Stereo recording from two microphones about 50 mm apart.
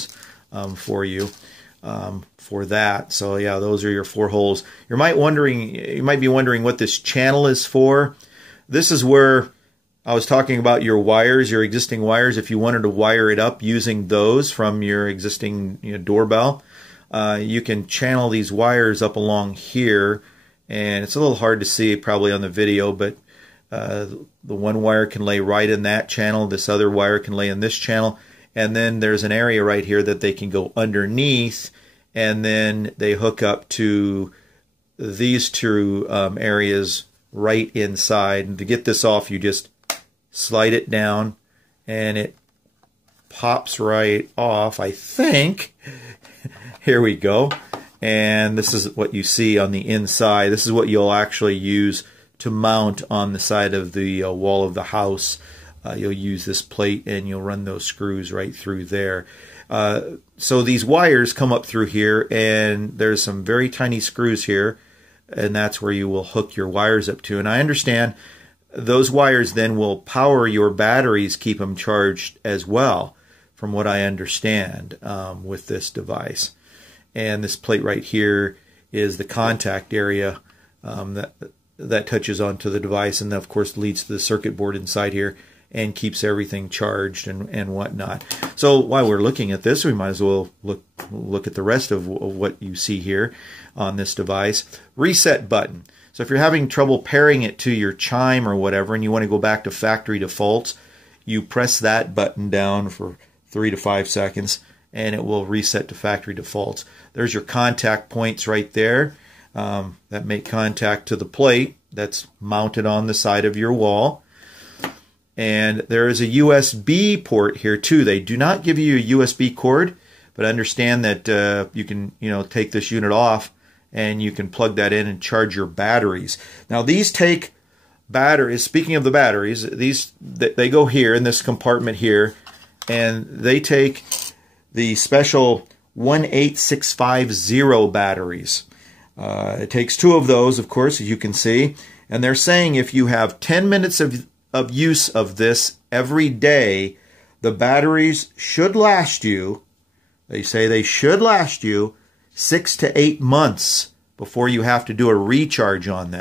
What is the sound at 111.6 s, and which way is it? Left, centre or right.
Speech, centre.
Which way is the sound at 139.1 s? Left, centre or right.
Left.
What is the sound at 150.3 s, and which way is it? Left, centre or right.
Speech, left.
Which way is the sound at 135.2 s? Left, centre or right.
Left.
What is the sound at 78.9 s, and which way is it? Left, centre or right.
Speech, right.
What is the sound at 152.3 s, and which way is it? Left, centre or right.
Speech, left.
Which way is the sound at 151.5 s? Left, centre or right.
Left.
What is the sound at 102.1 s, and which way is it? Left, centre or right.
Speech, centre.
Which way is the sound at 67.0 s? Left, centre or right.
Centre.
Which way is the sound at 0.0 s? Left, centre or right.
Centre.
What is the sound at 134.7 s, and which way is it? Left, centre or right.
Speech, left.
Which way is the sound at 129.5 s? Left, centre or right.
Right.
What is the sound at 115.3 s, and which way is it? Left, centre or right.
Speech, centre.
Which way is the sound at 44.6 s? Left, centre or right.
Right.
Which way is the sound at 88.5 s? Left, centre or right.
Right.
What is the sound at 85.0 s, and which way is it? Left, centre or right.
Speech, centre.